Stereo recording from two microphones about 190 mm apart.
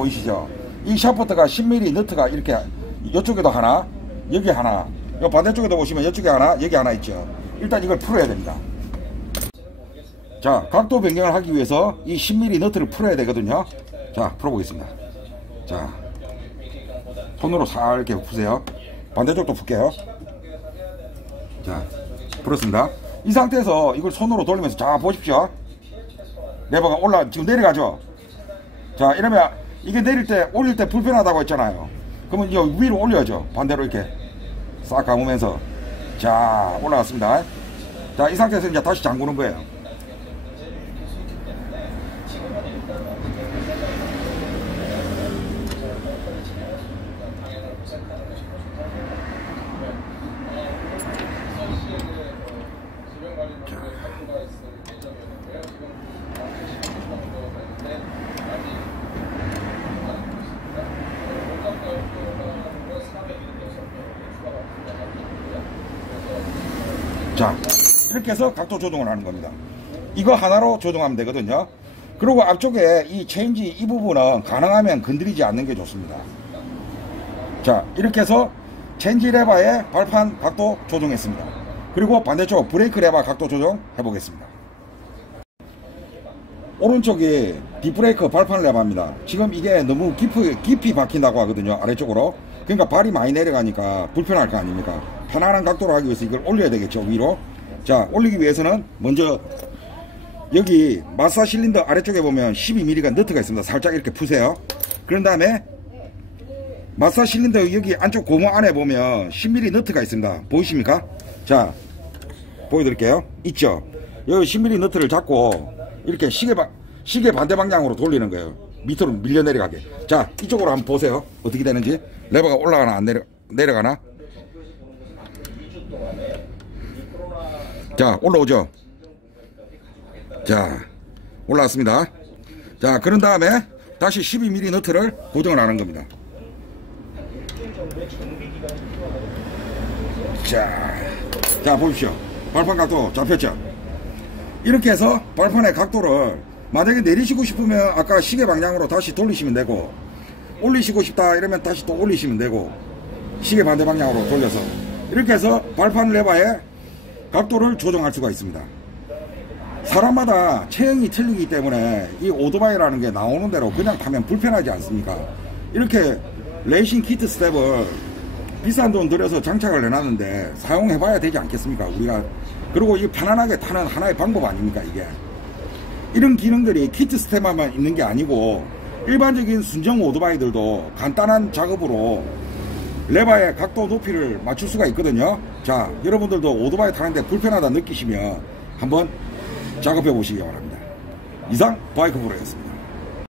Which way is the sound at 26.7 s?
25° left (ahead or behind).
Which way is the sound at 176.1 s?
40° left (ahead or behind).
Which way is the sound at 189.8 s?
40° left (ahead or behind).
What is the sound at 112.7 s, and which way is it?
Speech, 45° left (ahead or behind).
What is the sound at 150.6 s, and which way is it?
Speech, 50° left (ahead or behind).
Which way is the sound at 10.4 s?
25° left (ahead or behind).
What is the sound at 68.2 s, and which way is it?
Speech, 35° left (ahead or behind).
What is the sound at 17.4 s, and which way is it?
Speech, 25° left (ahead or behind).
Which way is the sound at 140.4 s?
55° left (ahead or behind).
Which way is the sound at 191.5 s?
40° left (ahead or behind).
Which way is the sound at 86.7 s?
30° left (ahead or behind).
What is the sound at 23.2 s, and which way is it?
A man's voice, 20° left (ahead or behind).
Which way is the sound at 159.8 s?
35° left (ahead or behind).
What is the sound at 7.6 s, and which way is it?
Speech, 25° left (ahead or behind).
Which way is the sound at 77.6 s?
40° left (ahead or behind).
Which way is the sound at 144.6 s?
45° left (ahead or behind).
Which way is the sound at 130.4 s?
65° left (ahead or behind).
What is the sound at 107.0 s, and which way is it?
Speech, 50° left (ahead or behind).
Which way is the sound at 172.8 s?
35° left (ahead or behind).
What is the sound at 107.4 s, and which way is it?
Speech, 50° left (ahead or behind).